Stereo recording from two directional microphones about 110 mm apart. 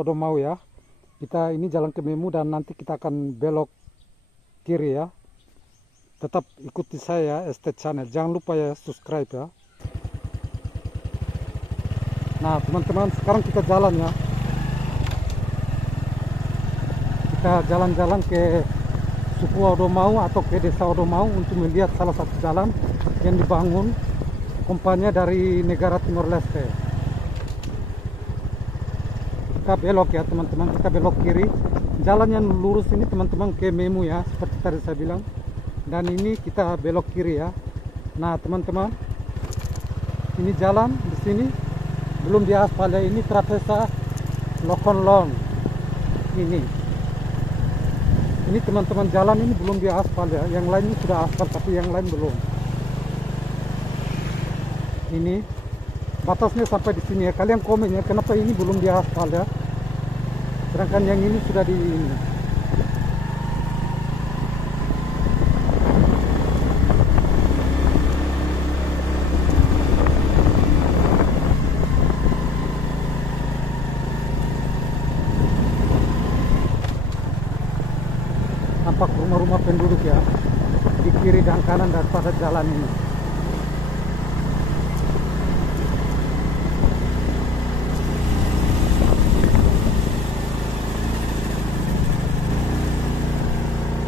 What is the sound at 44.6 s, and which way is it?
Speech, 20° left (ahead or behind).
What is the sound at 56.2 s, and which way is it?
Speech, 10° left (ahead or behind).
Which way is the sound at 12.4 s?
15° left (ahead or behind).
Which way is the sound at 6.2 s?
20° left (ahead or behind).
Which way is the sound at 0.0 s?
5° left (ahead or behind).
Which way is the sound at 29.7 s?
10° left (ahead or behind).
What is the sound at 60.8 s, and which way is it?
Speech, 15° left (ahead or behind).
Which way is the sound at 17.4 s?
10° left (ahead or behind).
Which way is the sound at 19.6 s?
5° left (ahead or behind).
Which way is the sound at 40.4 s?
Centre (ahead or behind).